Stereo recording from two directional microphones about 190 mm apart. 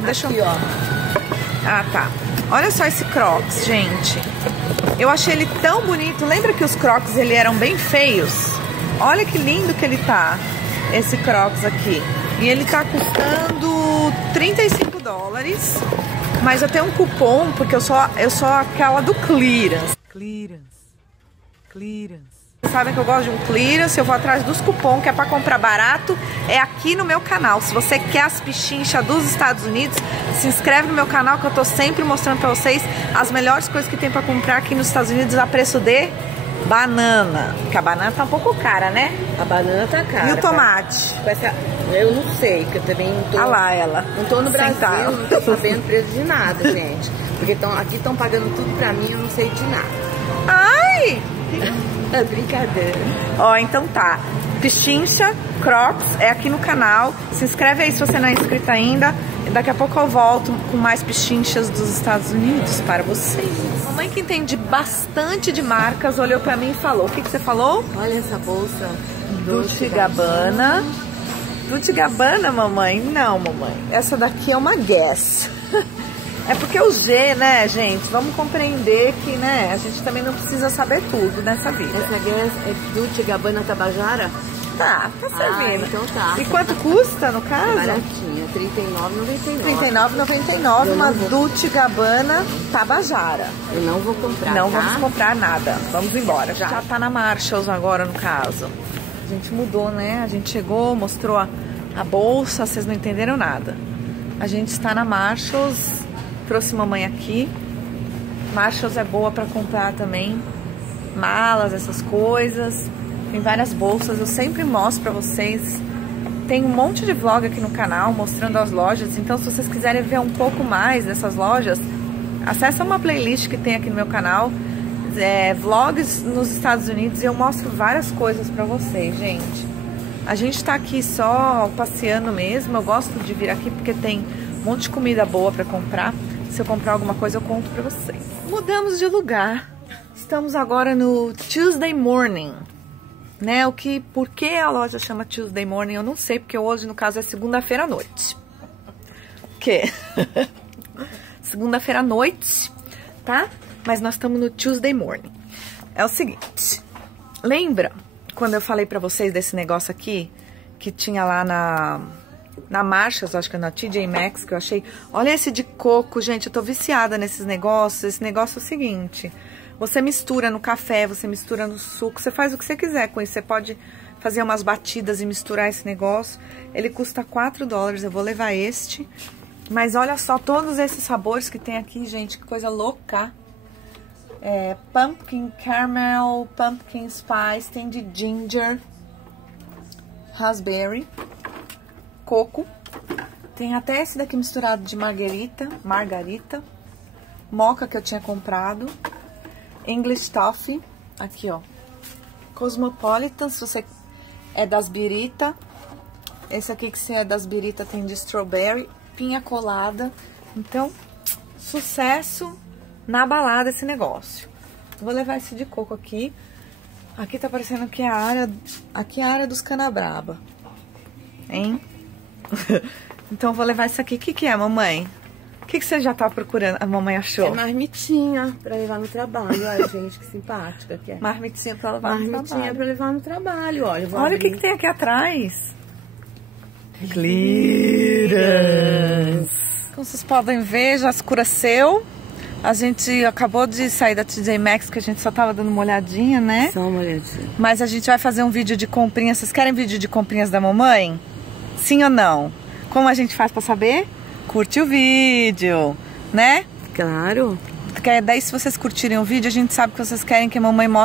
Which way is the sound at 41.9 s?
20° right (ahead or behind).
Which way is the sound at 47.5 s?
15° right (ahead or behind).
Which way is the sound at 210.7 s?
5° left (ahead or behind).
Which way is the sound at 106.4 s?
5° right (ahead or behind).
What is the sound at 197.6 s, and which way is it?
Speech, 15° left (ahead or behind).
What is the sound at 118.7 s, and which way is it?
A woman's voice, 5° right (ahead or behind).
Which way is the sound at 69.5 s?
10° left (ahead or behind).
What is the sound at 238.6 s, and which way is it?
Chant, 10° right (ahead or behind).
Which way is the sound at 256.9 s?
10° right (ahead or behind).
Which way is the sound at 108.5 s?
10° left (ahead or behind).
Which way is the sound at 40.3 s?
15° left (ahead or behind).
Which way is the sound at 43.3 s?
10° left (ahead or behind).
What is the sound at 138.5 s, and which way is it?
A woman's voice, 5° right (ahead or behind).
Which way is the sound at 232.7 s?
15° right (ahead or behind).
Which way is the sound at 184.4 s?
20° left (ahead or behind).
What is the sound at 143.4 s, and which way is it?
Speech, centre (ahead or behind).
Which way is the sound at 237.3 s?
10° left (ahead or behind).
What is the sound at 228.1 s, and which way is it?
A woman's voice, 15° right (ahead or behind).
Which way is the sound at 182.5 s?
30° left (ahead or behind).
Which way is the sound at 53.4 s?
10° left (ahead or behind).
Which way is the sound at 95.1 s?
15° left (ahead or behind).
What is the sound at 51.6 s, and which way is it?
A woman's voice, 20° right (ahead or behind).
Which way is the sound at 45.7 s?
15° right (ahead or behind).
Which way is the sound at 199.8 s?
10° left (ahead or behind).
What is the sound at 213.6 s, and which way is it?
Speech, 10° left (ahead or behind).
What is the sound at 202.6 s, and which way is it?
A woman's voice, 20° left (ahead or behind).